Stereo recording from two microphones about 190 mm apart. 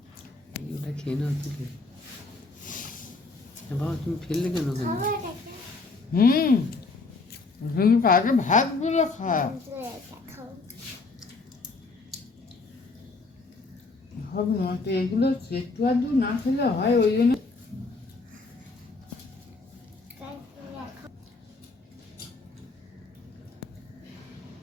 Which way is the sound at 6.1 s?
50° left (ahead or behind).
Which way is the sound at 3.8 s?
5° left (ahead or behind).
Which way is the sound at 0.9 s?
5° left (ahead or behind).